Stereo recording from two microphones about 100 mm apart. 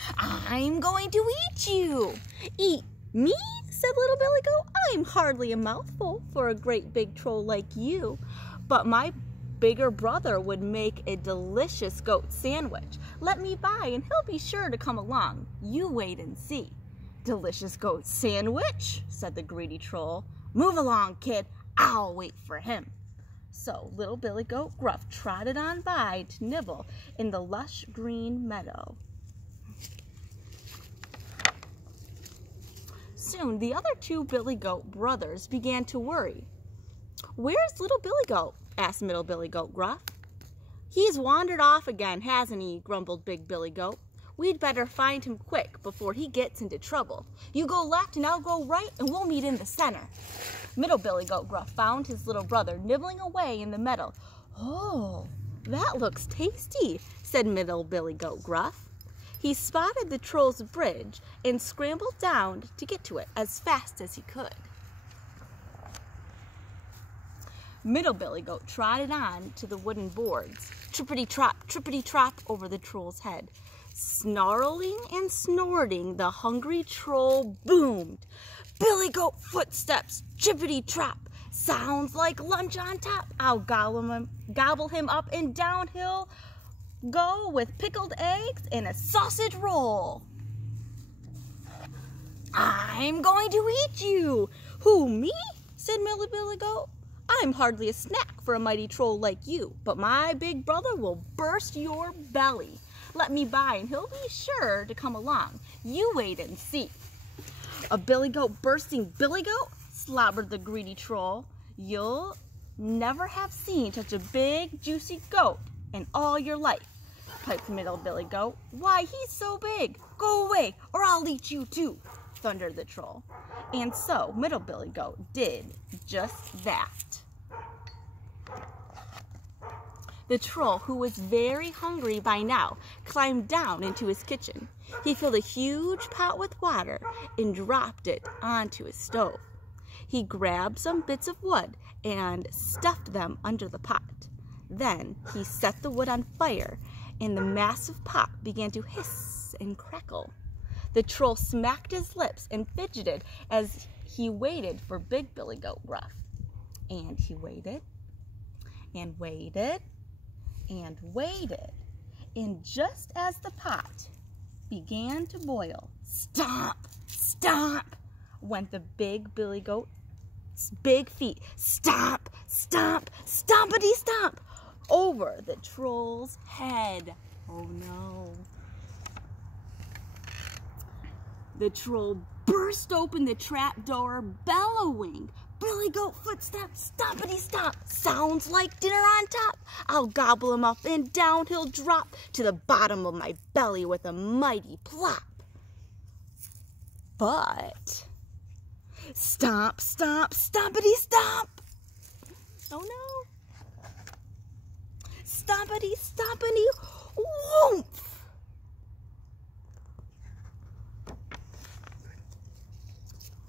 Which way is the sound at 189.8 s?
40° left (ahead or behind).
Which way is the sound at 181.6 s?
15° left (ahead or behind).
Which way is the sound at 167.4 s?
15° left (ahead or behind).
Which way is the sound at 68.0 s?
25° left (ahead or behind).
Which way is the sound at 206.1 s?
50° left (ahead or behind).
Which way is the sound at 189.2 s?
35° left (ahead or behind).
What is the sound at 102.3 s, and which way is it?
Speech, 10° left (ahead or behind).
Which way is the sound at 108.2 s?
20° left (ahead or behind).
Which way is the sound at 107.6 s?
35° left (ahead or behind).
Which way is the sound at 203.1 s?
10° left (ahead or behind).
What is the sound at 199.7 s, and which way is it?
A woman's voice, 70° left (ahead or behind).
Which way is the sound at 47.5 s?
5° left (ahead or behind).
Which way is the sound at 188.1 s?
65° left (ahead or behind).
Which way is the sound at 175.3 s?
30° left (ahead or behind).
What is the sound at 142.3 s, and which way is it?
A woman's voice, 20° left (ahead or behind).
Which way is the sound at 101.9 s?
35° left (ahead or behind).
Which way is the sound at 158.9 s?
15° left (ahead or behind).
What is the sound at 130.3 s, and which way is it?
Speech, 15° left (ahead or behind).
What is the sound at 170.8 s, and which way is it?
A child's voice, 20° left (ahead or behind).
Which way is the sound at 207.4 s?
5° left (ahead or behind).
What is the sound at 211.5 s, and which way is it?
Walk, 5° right (ahead or behind).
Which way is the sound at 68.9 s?
15° left (ahead or behind).